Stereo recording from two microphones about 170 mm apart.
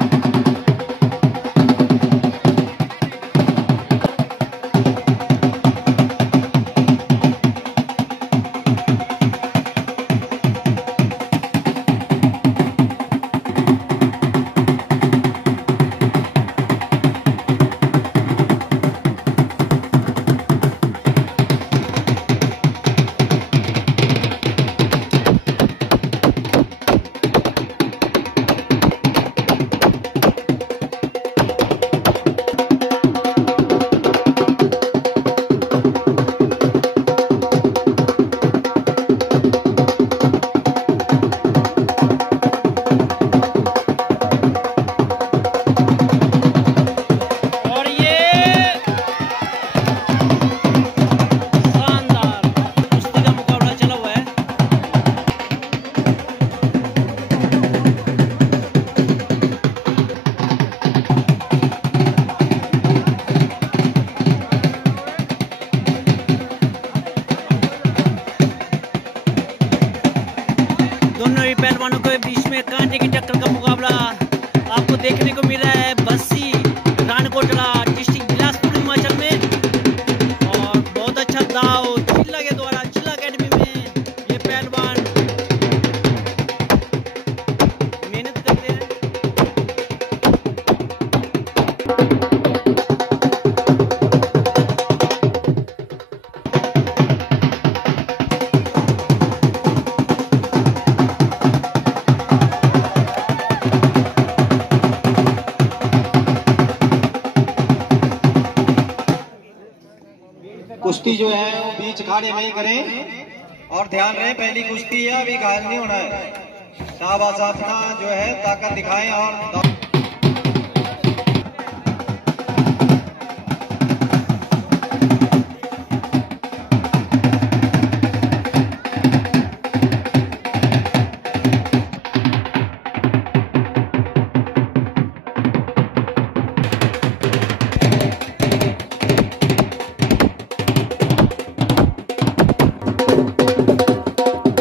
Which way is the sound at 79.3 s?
90° left.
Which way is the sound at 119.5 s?
90° left.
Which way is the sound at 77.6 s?
5° left (ahead or behind).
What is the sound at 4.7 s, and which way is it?
Music, 30° left (ahead or behind).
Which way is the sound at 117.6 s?
40° left (ahead or behind).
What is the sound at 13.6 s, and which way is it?
Music, 90° left.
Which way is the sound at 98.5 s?
20° right (ahead or behind).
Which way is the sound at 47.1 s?
15° right (ahead or behind).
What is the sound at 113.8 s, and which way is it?
A man's voice, 55° left (ahead or behind).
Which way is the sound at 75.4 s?
5° left (ahead or behind).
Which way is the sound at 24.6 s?
90° left.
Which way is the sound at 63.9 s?
75° left (ahead or behind).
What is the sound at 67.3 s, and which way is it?
Music, 90° left.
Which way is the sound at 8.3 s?
35° left (ahead or behind).